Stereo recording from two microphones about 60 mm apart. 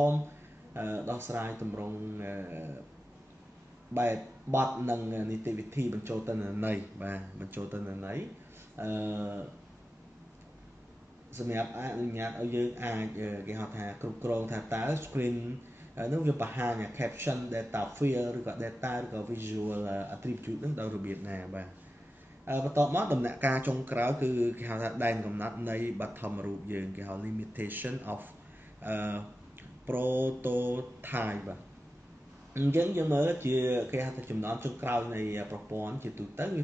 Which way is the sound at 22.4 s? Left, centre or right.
Right.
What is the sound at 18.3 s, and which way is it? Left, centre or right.
Speech, right.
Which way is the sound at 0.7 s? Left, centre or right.
Right.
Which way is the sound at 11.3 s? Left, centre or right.
Right.